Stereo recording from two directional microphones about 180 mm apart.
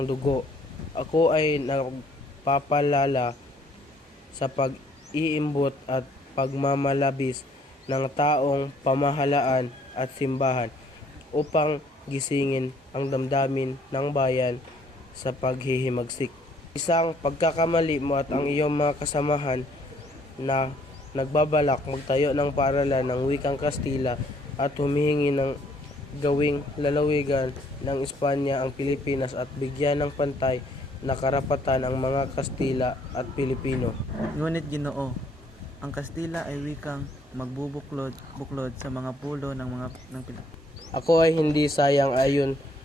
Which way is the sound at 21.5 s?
30° left (ahead or behind).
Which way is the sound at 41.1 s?
20° left (ahead or behind).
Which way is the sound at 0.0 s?
25° left (ahead or behind).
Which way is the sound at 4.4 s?
25° left (ahead or behind).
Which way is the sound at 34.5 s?
15° left (ahead or behind).